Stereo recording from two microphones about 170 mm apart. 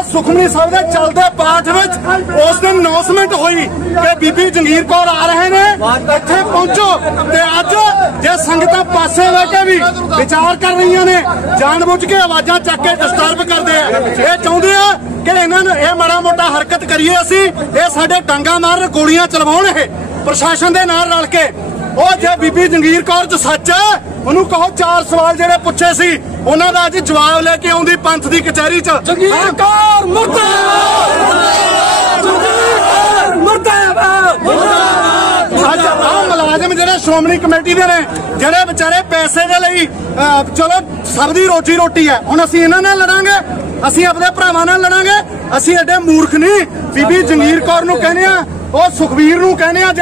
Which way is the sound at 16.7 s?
5° left (ahead or behind).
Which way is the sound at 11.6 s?
10° left (ahead or behind).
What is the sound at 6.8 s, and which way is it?
A man's voice, 5° left (ahead or behind).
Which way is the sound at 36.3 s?
Centre (ahead or behind).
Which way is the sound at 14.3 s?
5° left (ahead or behind).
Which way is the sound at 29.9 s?
25° right (ahead or behind).